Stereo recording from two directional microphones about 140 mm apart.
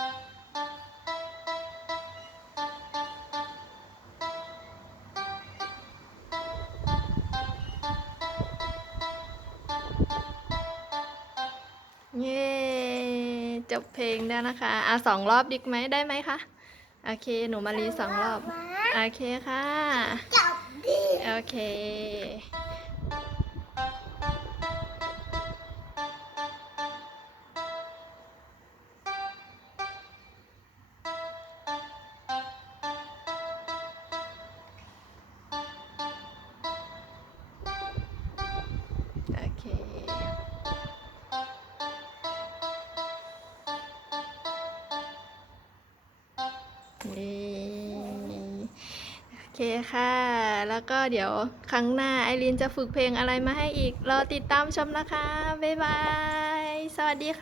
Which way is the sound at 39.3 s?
Centre (ahead or behind).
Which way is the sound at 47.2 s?
Centre (ahead or behind).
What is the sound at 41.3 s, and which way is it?
Music, 25° right (ahead or behind).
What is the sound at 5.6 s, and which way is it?
Vehicle, 25° right (ahead or behind).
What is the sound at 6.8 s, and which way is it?
Music, 25° right (ahead or behind).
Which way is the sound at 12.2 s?
5° right (ahead or behind).